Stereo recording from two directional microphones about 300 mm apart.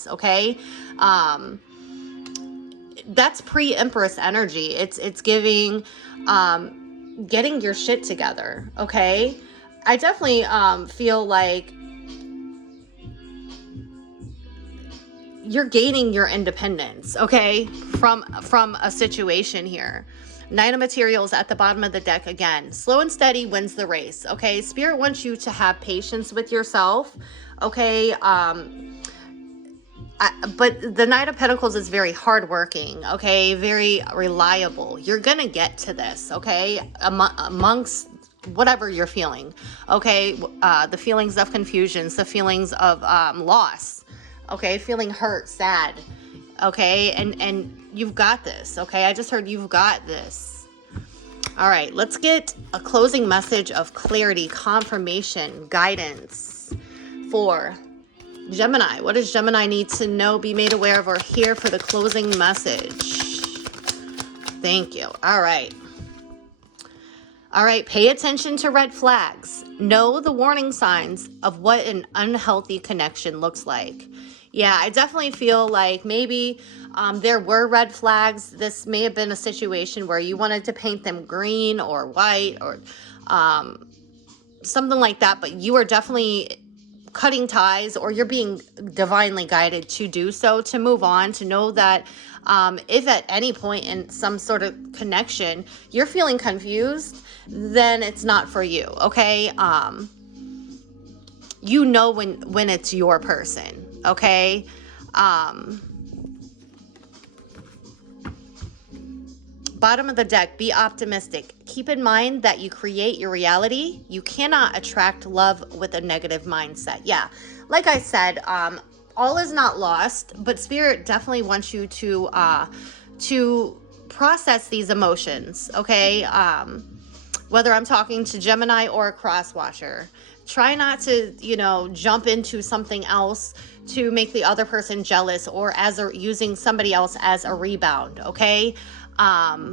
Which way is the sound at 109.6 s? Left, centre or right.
Right.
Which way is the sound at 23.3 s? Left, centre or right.
Right.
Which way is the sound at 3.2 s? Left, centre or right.
Right.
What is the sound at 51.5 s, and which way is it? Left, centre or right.
Speech, right.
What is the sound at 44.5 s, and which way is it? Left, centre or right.
A man's voice, centre.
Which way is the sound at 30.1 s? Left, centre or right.
Centre.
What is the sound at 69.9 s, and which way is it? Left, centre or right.
A woman's voice, right.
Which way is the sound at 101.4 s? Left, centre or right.
Right.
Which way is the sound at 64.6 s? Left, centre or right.
Centre.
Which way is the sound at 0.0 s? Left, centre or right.
Centre.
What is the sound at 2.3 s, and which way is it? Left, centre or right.
Music, right.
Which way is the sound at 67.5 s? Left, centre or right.
Right.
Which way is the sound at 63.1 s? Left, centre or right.
Right.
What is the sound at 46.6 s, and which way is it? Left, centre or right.
Speech, right.